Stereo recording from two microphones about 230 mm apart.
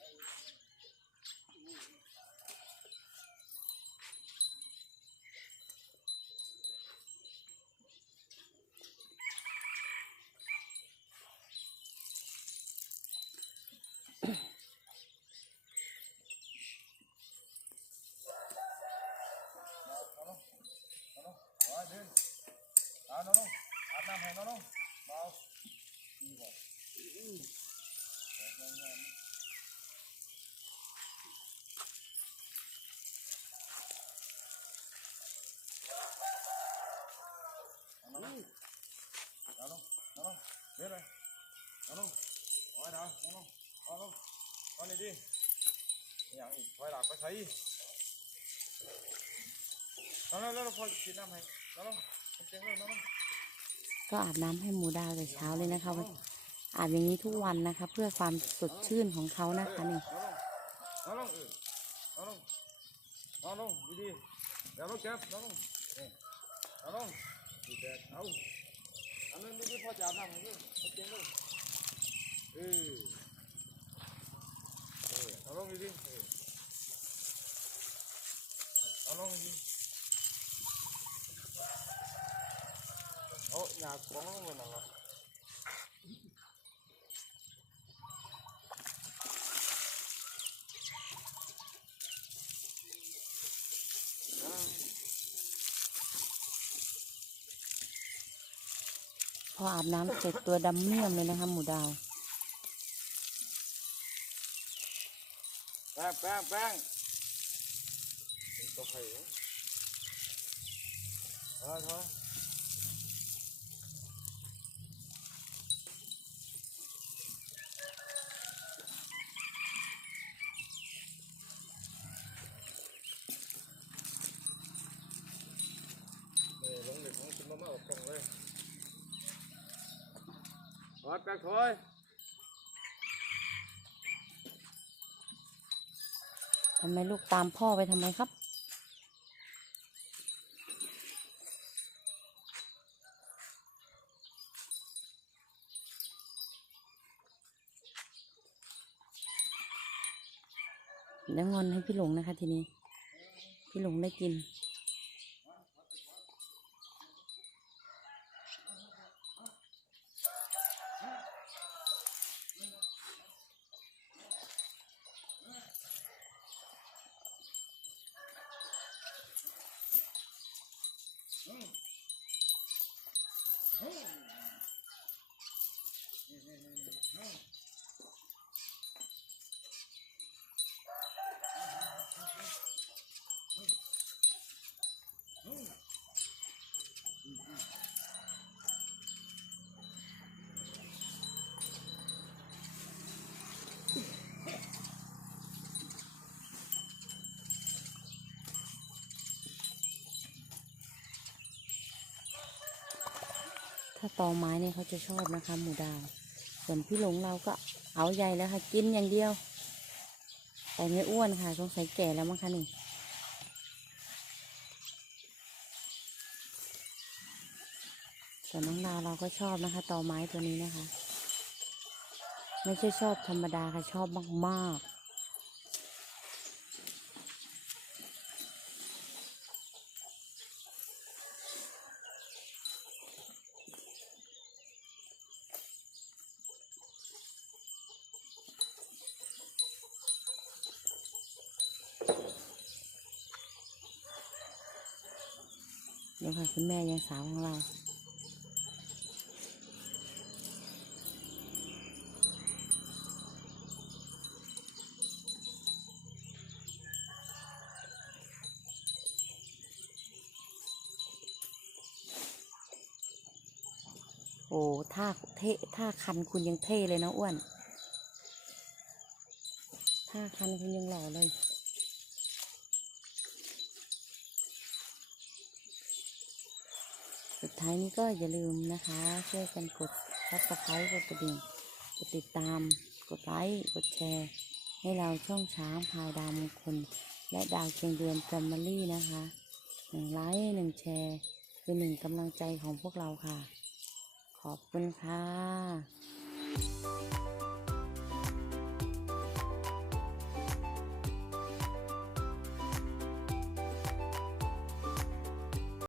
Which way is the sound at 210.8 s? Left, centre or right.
Centre.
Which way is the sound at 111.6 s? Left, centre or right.
Centre.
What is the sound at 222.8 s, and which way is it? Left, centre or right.
Speech, centre.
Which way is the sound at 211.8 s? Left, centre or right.
Centre.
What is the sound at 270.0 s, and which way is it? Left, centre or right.
Wind chime, right.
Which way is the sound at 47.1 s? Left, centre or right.
Centre.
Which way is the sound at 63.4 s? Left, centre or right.
Centre.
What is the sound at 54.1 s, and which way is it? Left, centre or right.
Speech, centre.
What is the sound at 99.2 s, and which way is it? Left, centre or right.
Speech, centre.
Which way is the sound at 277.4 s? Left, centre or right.
Centre.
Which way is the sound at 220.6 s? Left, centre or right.
Centre.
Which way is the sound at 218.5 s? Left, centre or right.
Centre.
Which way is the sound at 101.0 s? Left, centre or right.
Centre.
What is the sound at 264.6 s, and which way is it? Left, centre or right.
Speech, centre.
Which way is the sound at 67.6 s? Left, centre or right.
Centre.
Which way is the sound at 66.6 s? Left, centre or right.
Centre.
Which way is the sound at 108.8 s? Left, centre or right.
Centre.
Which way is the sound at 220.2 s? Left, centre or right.
Centre.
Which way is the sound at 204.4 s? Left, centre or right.
Centre.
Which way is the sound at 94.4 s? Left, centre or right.
Centre.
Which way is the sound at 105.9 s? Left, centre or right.
Centre.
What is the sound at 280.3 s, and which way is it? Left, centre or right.
Speech, centre.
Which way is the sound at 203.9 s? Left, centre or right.
Centre.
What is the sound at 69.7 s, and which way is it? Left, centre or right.
Speech, centre.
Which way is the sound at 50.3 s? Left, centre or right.
Centre.